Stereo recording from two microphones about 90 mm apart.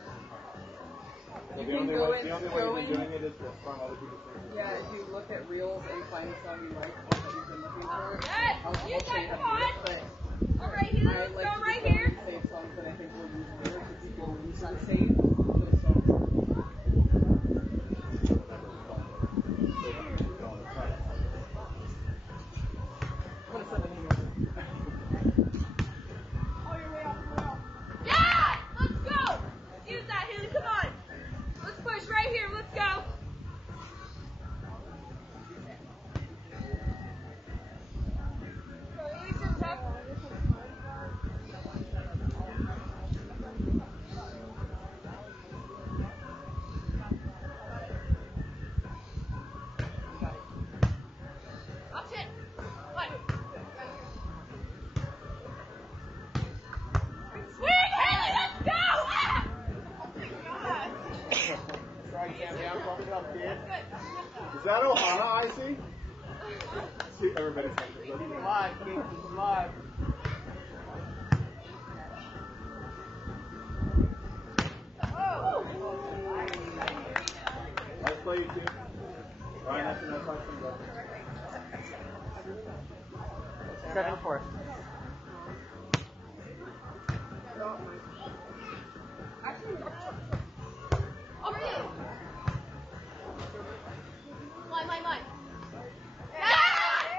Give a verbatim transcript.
You the, can only go way, the only way of doing it is from other people's faces. Yeah, if you look at reels and find some you like that you've been looking for, I'll, I'll you show you how to do it. But all right, here, I like go to right here. Save songs that I think will use lyrics. If you go inside save those songs. Is that Ohana I see? See, everybody's saying he's alive, he's alive. Oh! Nice play, you two. Ryan, that's enough question. Second for it. Over you! Line, line, line.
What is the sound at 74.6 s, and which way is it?
Basketball bounce, centre (ahead or behind).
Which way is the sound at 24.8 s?
Centre (ahead or behind).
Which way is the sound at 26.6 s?
Centre (ahead or behind).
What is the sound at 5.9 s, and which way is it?
Speech, 5° right (ahead or behind).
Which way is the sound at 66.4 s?
Centre (ahead or behind).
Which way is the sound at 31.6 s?
Centre (ahead or behind).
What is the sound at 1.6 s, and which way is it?
A man's voice, 25° right (ahead or behind).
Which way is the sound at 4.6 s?
45° right (ahead or behind).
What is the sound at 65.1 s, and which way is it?
Speech, 30° right (ahead or behind).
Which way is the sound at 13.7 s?
Centre (ahead or behind).